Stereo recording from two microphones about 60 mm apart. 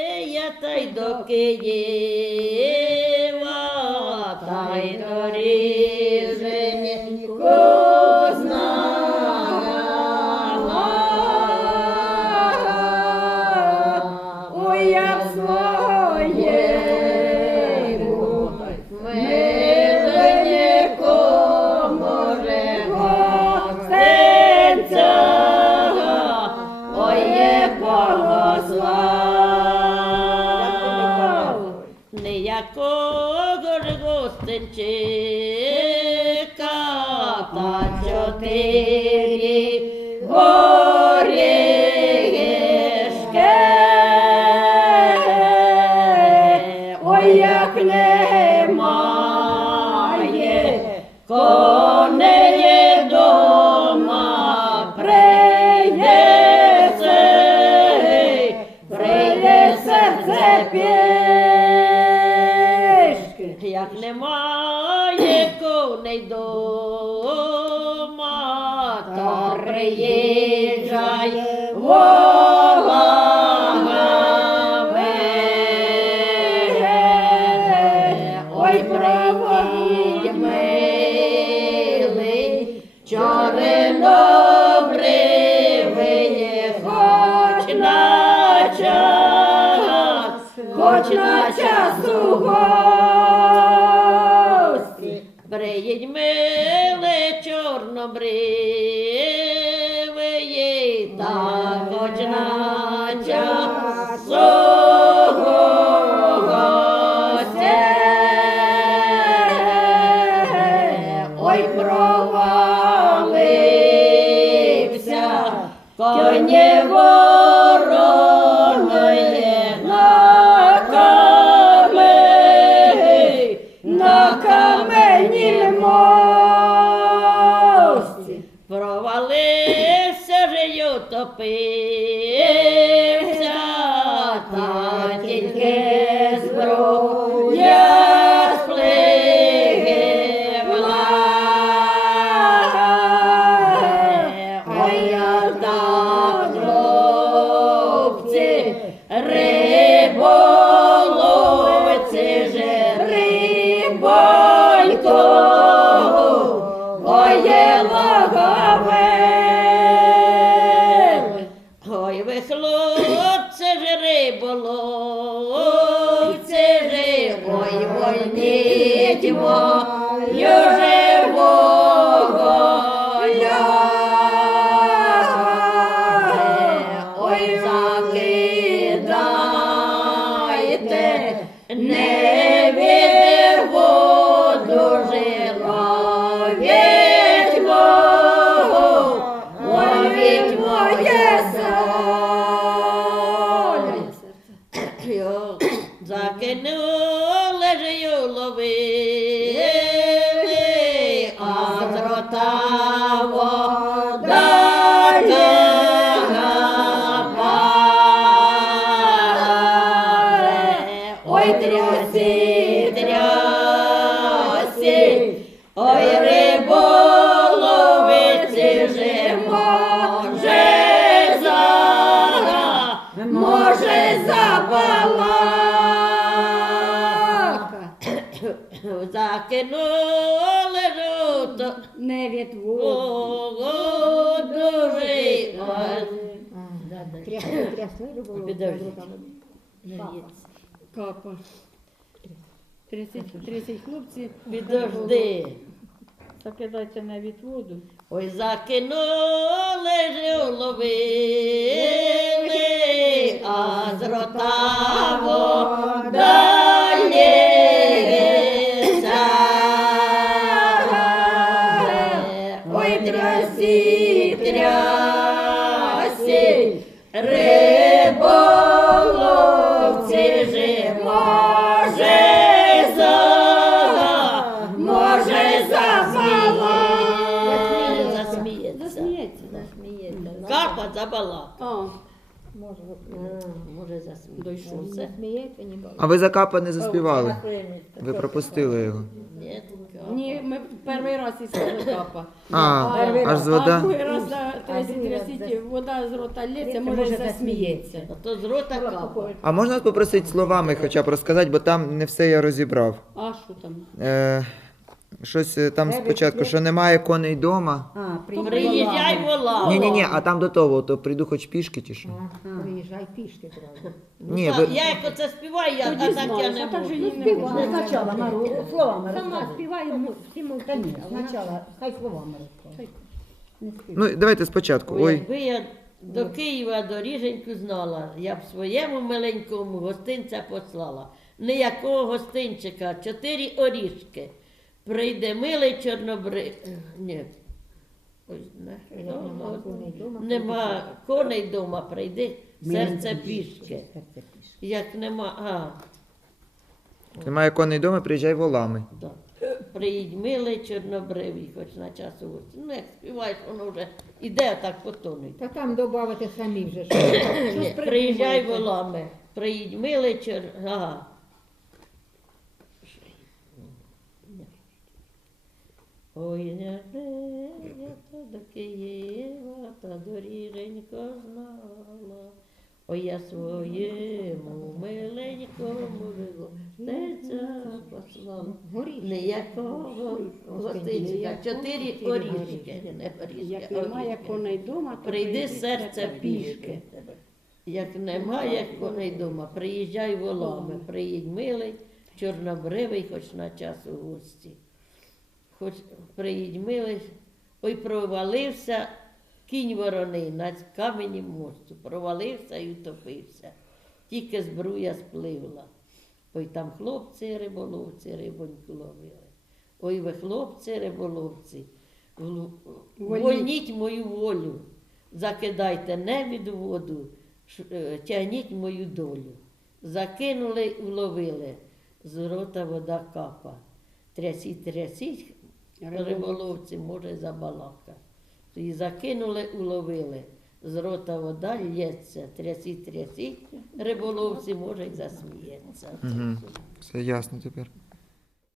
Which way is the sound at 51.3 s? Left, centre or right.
Centre.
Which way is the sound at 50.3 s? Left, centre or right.
Centre.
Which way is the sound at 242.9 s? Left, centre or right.
Centre.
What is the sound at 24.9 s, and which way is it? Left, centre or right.
A capella, centre.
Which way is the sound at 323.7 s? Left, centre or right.
Right.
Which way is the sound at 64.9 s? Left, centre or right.
Centre.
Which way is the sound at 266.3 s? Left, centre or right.
Centre.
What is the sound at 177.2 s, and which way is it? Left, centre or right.
Chant, centre.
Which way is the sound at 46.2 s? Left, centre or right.
Right.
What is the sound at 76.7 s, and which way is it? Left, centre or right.
Singing, right.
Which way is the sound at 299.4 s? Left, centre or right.
Centre.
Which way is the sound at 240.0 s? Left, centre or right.
Centre.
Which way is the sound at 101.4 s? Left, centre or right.
Centre.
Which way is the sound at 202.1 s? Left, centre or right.
Centre.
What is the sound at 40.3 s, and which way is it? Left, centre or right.
Choir, centre.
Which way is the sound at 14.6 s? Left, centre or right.
Right.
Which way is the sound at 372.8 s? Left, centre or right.
Centre.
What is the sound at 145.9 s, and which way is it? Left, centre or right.
Chant, centre.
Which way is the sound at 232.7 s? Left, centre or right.
Centre.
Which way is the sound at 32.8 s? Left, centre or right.
Centre.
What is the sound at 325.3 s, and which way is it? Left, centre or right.
A woman's voice, centre.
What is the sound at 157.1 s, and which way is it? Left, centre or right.
Chant, centre.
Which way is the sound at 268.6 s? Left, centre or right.
Centre.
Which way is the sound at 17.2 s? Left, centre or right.
Centre.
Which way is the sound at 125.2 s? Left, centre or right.
Centre.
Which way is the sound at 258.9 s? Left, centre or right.
Centre.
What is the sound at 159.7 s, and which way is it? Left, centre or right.
A capella, centre.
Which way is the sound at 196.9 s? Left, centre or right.
Centre.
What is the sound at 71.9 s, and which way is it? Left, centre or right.
Chant, centre.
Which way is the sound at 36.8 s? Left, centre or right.
Centre.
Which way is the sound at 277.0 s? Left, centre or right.
Centre.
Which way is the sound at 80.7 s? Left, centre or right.
Centre.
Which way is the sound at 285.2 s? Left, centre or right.
Centre.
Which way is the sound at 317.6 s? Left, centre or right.
Right.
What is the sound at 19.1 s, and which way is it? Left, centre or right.
Singing, centre.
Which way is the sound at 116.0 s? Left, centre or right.
Centre.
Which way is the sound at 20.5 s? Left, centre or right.
Centre.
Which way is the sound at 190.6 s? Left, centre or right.
Centre.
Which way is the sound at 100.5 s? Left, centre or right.
Centre.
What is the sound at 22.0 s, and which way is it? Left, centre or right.
Choir, centre.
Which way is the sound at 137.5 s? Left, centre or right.
Centre.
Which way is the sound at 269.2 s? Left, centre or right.
Centre.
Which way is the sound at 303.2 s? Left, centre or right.
Centre.